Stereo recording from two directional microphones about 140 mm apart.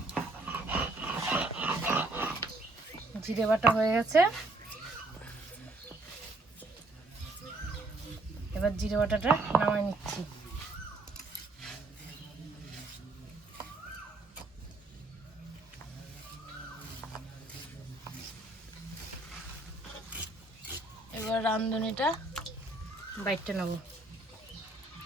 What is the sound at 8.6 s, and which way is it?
Speech, centre (ahead or behind).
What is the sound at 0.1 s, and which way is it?
Dog, 10° right (ahead or behind).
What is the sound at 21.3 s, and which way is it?
Speech, 10° left (ahead or behind).